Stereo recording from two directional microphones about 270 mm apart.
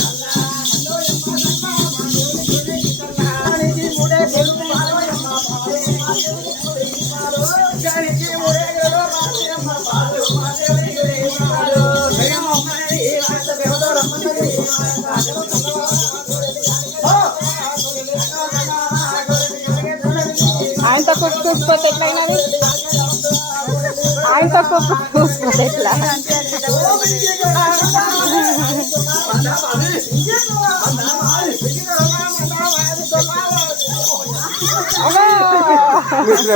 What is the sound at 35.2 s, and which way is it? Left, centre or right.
Cat, right.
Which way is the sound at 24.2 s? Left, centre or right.
Centre.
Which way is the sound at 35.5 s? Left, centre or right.
Centre.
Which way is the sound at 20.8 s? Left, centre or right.
Centre.